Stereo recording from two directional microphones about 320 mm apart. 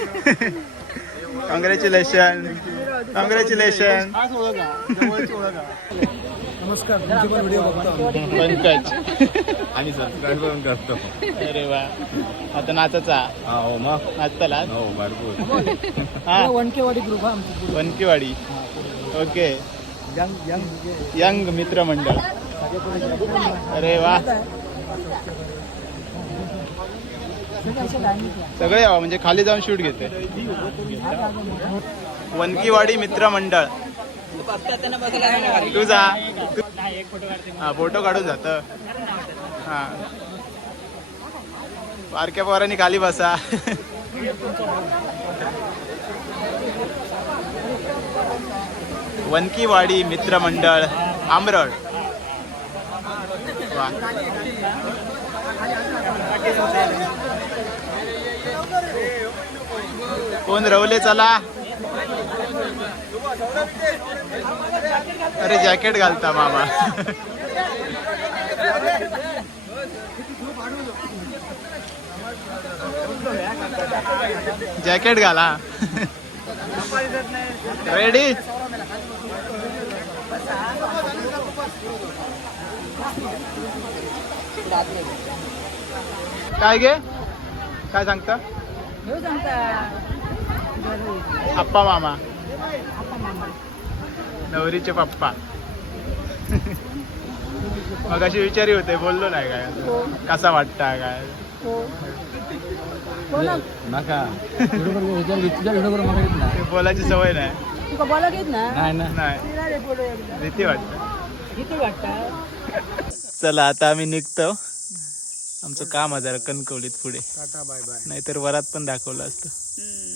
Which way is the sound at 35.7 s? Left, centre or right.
Centre.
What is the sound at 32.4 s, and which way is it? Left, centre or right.
Speech, centre.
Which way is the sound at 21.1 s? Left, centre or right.
Centre.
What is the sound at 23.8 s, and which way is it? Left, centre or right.
Speech, centre.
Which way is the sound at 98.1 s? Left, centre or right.
Centre.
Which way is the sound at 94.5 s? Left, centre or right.
Centre.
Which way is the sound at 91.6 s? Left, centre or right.
Centre.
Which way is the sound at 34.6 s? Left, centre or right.
Right.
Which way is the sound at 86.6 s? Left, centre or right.
Centre.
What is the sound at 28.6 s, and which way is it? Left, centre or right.
Speech, centre.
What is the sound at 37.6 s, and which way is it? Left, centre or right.
Speech, centre.